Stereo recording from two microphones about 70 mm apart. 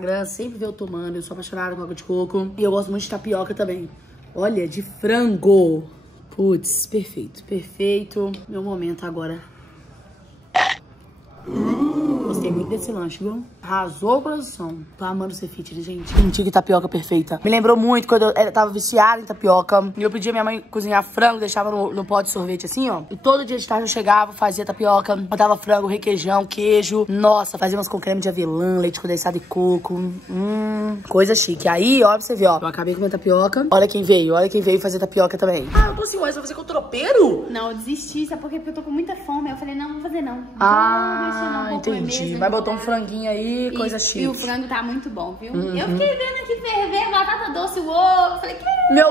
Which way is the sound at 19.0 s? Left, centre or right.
Right.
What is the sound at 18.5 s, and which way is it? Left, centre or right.
Speech, right.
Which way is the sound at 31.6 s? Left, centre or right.
Right.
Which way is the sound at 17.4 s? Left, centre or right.
Right.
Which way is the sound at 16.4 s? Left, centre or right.
Right.